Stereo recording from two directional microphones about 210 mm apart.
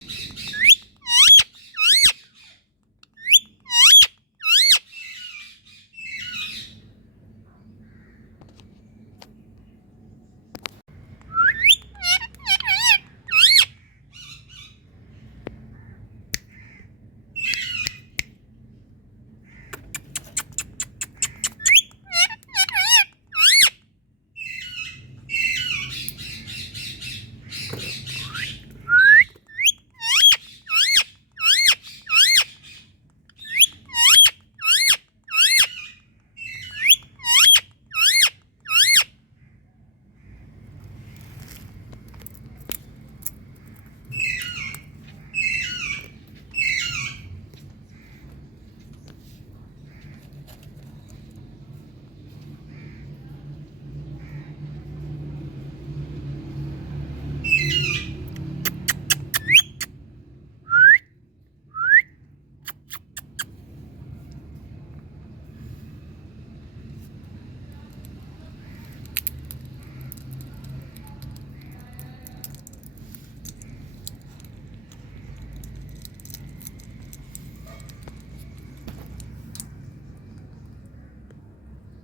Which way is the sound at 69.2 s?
10° left (ahead or behind).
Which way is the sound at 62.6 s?
10° right (ahead or behind).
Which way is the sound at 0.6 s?
15° left (ahead or behind).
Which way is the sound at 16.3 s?
55° left (ahead or behind).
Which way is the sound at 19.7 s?
5° right (ahead or behind).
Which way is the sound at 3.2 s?
15° left (ahead or behind).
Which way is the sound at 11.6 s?
25° left (ahead or behind).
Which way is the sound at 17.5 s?
45° left (ahead or behind).